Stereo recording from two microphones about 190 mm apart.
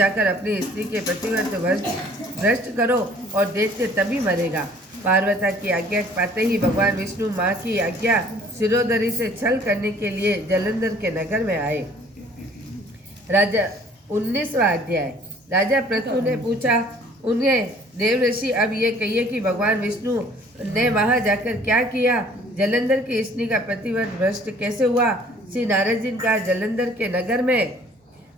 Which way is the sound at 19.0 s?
10° right (ahead or behind).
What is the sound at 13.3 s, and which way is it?
A woman's voice, 10° right (ahead or behind).